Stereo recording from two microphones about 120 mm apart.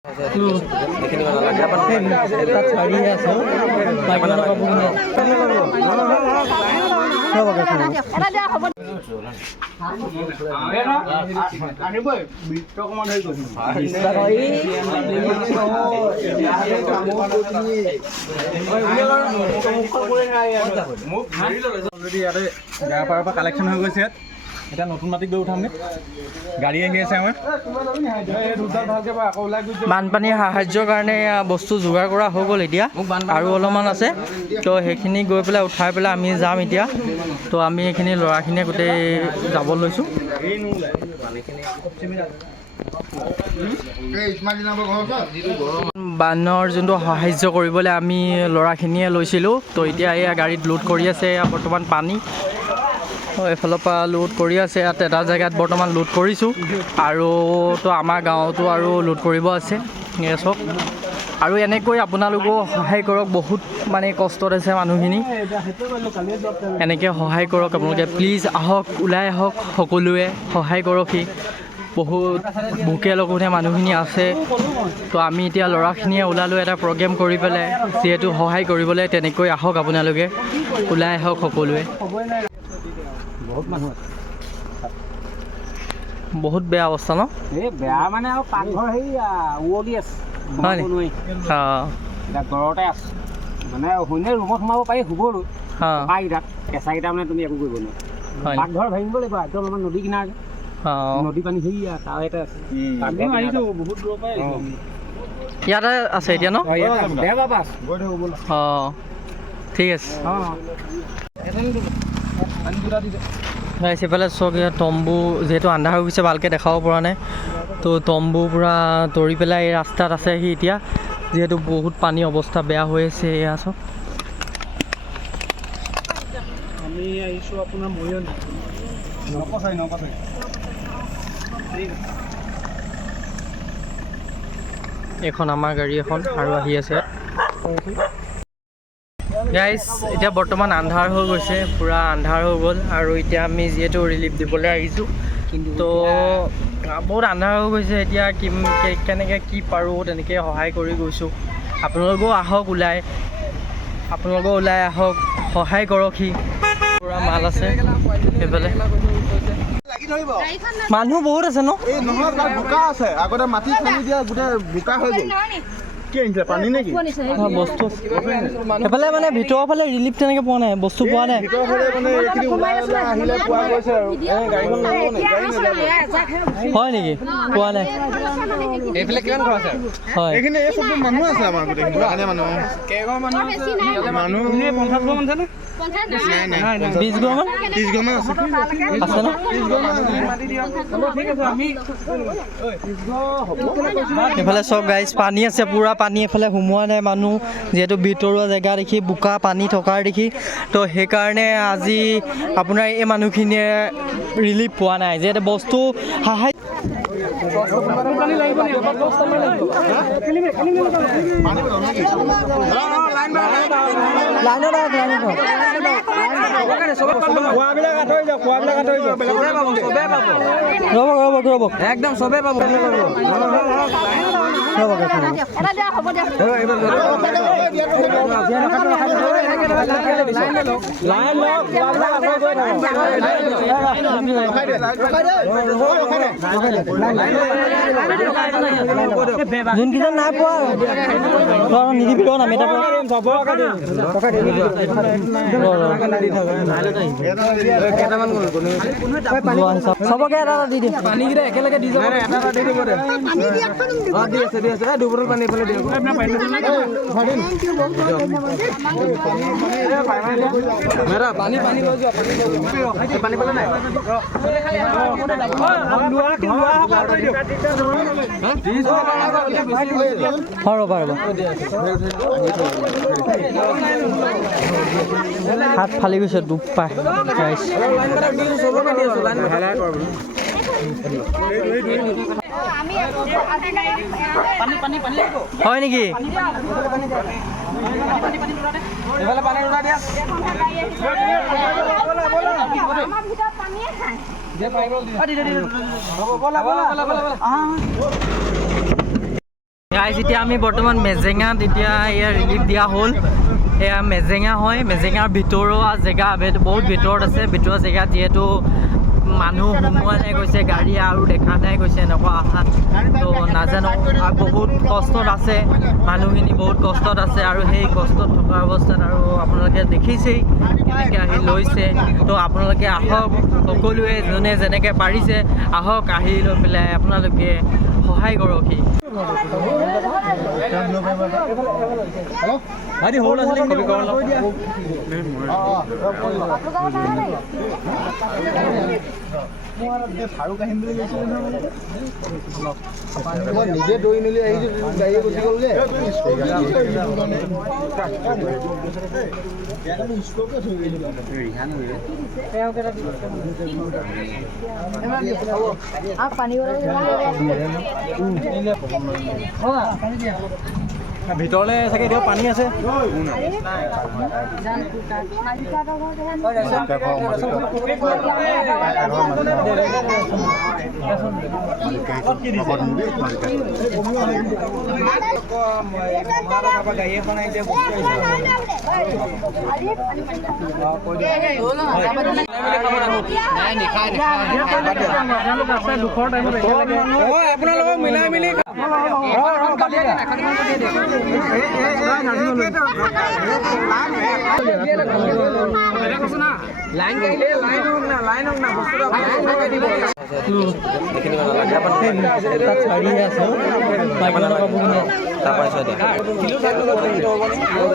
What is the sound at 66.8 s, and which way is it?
A man's voice, 15° right (ahead or behind).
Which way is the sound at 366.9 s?
10° left (ahead or behind).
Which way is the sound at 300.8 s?
Centre (ahead or behind).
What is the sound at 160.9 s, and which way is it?
Speech, 25° right (ahead or behind).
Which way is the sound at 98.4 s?
35° right (ahead or behind).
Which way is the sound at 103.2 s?
90° right.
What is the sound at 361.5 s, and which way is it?
A man's voice, 45° left (ahead or behind).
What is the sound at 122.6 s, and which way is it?
Speech, 5° left (ahead or behind).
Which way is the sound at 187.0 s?
60° right (ahead or behind).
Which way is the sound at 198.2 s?
80° right.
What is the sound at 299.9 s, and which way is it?
Speech, 10° right (ahead or behind).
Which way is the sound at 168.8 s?
40° right (ahead or behind).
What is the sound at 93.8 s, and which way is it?
Speech, 25° right (ahead or behind).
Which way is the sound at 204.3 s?
45° right (ahead or behind).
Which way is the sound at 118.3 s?
25° left (ahead or behind).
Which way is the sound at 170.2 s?
40° right (ahead or behind).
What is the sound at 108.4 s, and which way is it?
Speech, 15° right (ahead or behind).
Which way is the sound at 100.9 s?
30° right (ahead or behind).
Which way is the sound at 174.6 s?
25° right (ahead or behind).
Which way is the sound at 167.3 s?
30° right (ahead or behind).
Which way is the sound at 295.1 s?
90° right.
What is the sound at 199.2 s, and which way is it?
Speech, 40° right (ahead or behind).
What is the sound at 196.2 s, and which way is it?
A man's voice, 85° right.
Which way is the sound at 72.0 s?
Centre (ahead or behind).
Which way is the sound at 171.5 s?
20° right (ahead or behind).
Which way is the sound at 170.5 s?
60° right (ahead or behind).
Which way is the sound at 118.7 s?
10° left (ahead or behind).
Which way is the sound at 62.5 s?
25° right (ahead or behind).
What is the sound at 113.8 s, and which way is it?
Speech, 20° right (ahead or behind).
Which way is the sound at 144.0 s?
10° right (ahead or behind).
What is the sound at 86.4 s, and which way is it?
Speech, 15° right (ahead or behind).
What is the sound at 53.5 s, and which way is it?
A man's voice, 10° right (ahead or behind).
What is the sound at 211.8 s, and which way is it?
Speech, 55° right (ahead or behind).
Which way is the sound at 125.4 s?
10° left (ahead or behind).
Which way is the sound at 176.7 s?
60° right (ahead or behind).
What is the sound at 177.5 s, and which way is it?
A man's voice, 45° right (ahead or behind).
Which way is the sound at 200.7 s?
25° right (ahead or behind).